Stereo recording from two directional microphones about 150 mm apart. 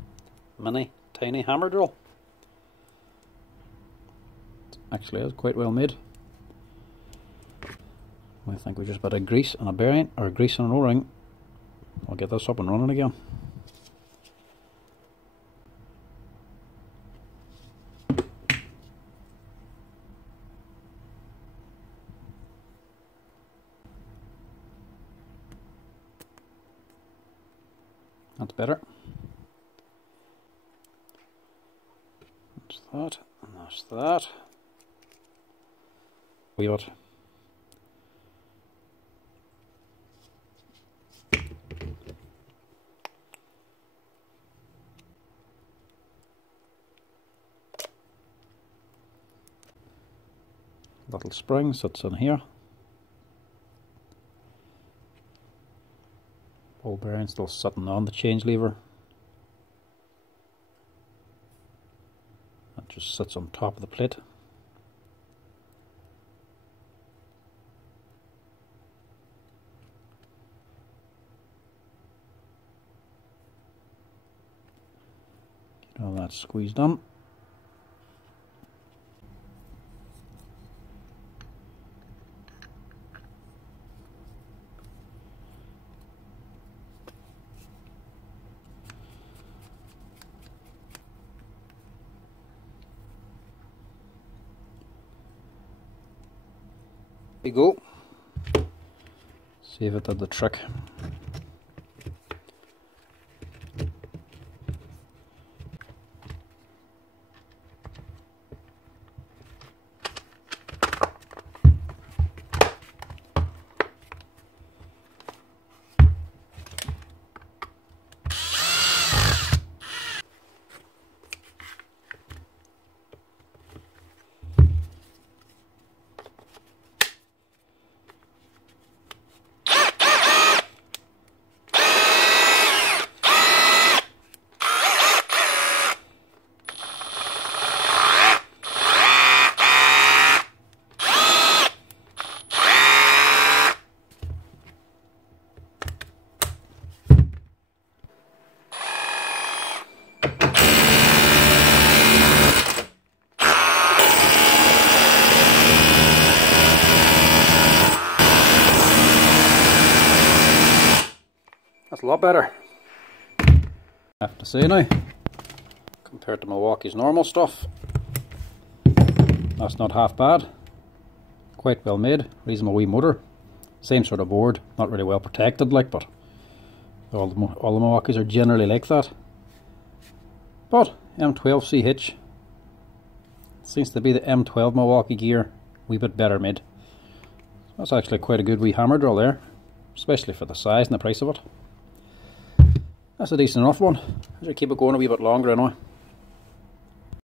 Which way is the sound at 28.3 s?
30° left (ahead or behind).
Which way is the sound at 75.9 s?
35° left (ahead or behind).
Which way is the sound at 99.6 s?
30° left (ahead or behind).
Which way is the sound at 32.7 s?
30° left (ahead or behind).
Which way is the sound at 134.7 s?
15° right (ahead or behind).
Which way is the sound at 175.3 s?
35° left (ahead or behind).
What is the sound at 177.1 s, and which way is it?
Speech, 40° left (ahead or behind).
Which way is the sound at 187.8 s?
35° left (ahead or behind).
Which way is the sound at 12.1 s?
35° left (ahead or behind).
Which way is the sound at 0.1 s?
35° left (ahead or behind).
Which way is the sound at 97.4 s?
40° left (ahead or behind).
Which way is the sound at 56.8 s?
25° left (ahead or behind).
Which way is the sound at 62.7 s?
35° left (ahead or behind).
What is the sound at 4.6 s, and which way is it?
Speech, 30° left (ahead or behind).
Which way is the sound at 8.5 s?
30° left (ahead or behind).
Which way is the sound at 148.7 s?
15° right (ahead or behind).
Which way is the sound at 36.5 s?
40° left (ahead or behind).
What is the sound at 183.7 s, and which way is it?
Speech, 30° left (ahead or behind).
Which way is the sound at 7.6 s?
15° left (ahead or behind).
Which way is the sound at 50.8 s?
25° left (ahead or behind).